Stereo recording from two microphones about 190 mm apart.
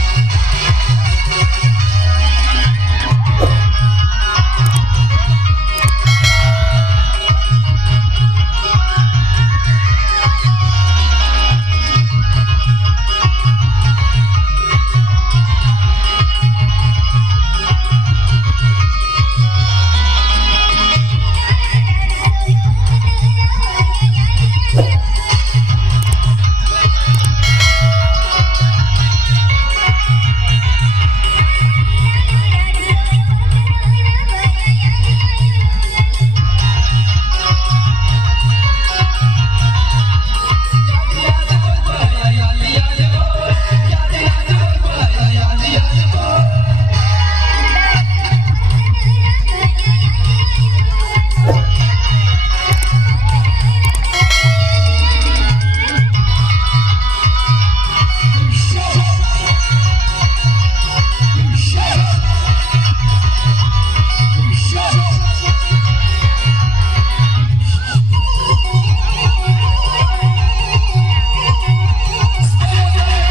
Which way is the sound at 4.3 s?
35° right (ahead or behind).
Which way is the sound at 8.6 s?
30° right (ahead or behind).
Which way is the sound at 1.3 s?
40° right (ahead or behind).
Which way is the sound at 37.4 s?
30° right (ahead or behind).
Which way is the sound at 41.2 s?
30° right (ahead or behind).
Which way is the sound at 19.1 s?
30° right (ahead or behind).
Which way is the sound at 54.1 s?
Centre (ahead or behind).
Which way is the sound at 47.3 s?
35° right (ahead or behind).